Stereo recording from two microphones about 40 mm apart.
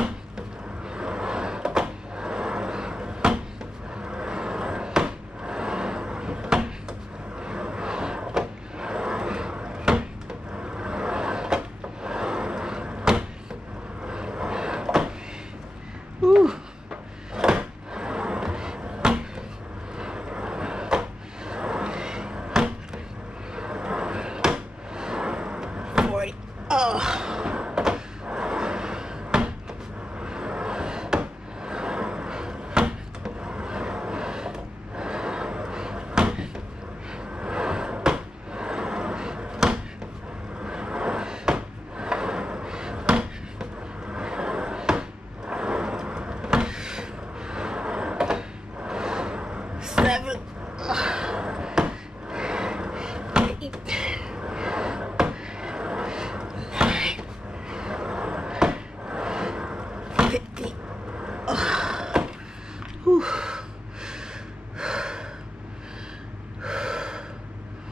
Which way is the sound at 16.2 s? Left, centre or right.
Centre.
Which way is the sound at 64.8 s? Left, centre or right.
Centre.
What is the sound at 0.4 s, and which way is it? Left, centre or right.
Cupboard open or close, right.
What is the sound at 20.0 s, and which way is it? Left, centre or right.
Vehicle, right.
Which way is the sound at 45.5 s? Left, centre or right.
Right.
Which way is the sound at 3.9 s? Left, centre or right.
Right.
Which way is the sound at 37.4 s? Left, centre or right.
Right.